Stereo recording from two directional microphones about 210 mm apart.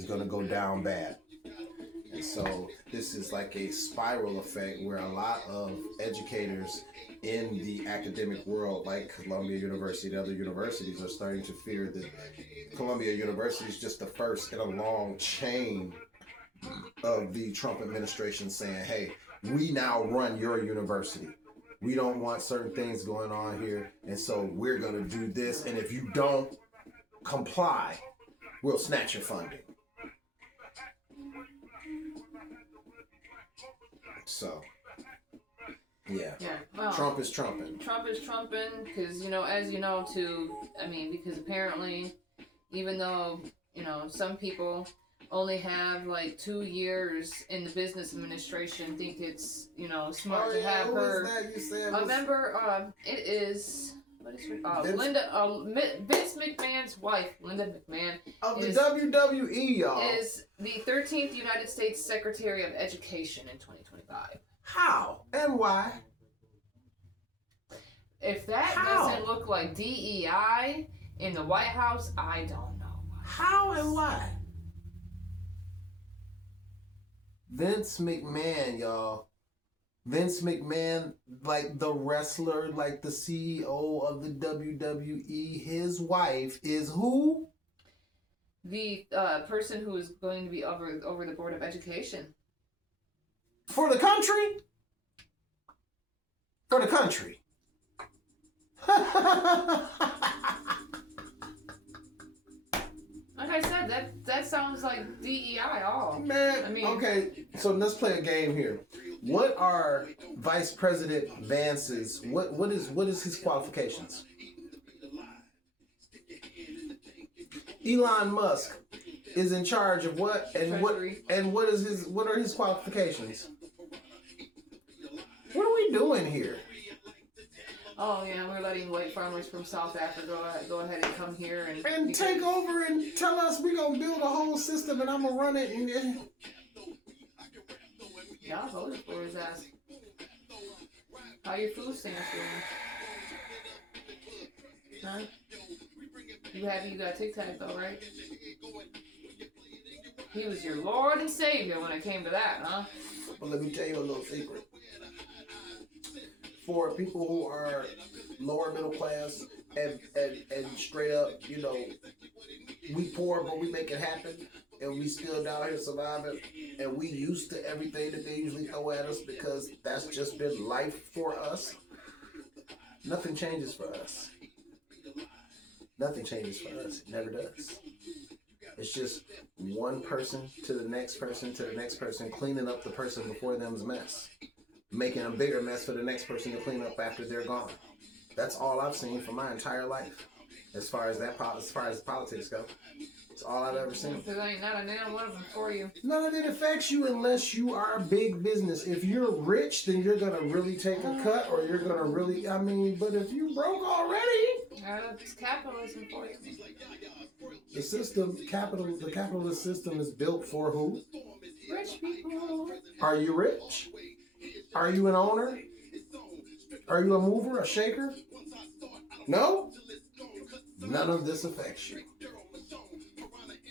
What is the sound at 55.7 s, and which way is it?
Speech, 15° right (ahead or behind).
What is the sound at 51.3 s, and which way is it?
A man's voice, 15° left (ahead or behind).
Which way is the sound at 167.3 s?
10° left (ahead or behind).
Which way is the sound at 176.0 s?
10° left (ahead or behind).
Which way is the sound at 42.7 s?
20° right (ahead or behind).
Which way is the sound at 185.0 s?
10° left (ahead or behind).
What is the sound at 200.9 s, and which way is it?
Speech, 10° left (ahead or behind).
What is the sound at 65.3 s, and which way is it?
A man's voice, 10° left (ahead or behind).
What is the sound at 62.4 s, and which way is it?
Speech, 20° right (ahead or behind).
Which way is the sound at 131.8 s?
15° left (ahead or behind).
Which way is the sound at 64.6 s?
10° left (ahead or behind).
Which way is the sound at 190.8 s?
10° left (ahead or behind).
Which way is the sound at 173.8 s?
5° left (ahead or behind).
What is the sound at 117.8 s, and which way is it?
A man's voice, 10° left (ahead or behind).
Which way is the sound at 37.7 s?
25° right (ahead or behind).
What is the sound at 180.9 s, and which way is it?
Speech, 10° left (ahead or behind).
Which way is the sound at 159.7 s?
10° left (ahead or behind).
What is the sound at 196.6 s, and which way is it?
Speech, 15° left (ahead or behind).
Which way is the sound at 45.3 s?
20° right (ahead or behind).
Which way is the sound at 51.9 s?
20° right (ahead or behind).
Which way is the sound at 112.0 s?
10° left (ahead or behind).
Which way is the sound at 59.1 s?
10° left (ahead or behind).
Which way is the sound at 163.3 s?
10° left (ahead or behind).